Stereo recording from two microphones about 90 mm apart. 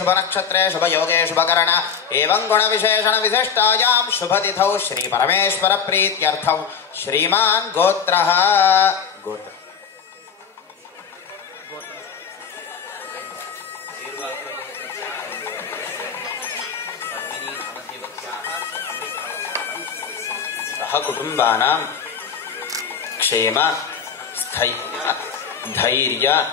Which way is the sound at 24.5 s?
25° left (ahead or behind).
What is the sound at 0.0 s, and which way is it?
A man's voice, 25° left (ahead or behind).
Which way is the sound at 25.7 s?
25° left (ahead or behind).